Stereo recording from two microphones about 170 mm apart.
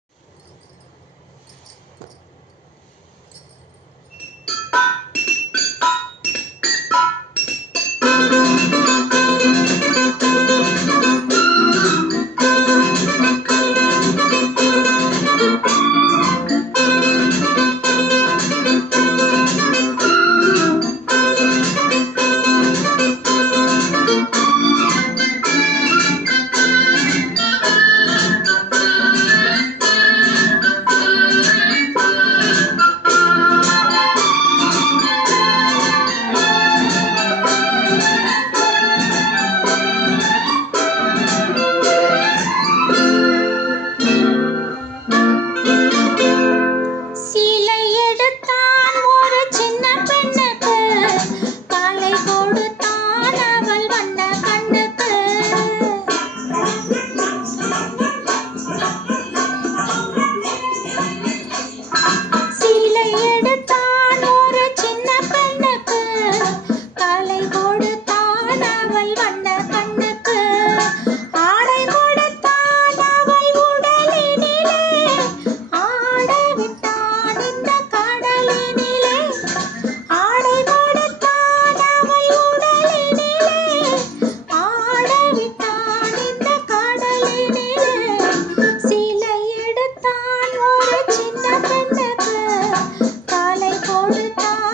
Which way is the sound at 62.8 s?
20° left (ahead or behind).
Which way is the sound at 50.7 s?
20° left (ahead or behind).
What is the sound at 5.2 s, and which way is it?
Music, 5° left (ahead or behind).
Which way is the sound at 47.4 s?
20° left (ahead or behind).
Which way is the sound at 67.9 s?
20° left (ahead or behind).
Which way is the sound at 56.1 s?
5° left (ahead or behind).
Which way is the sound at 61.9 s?
5° left (ahead or behind).